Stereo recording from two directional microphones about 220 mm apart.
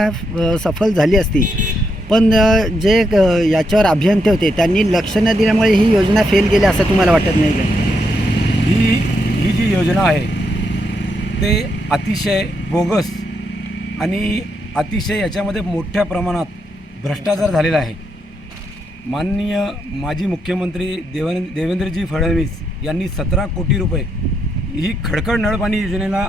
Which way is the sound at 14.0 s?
Centre (ahead or behind).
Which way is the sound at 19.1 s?
Centre (ahead or behind).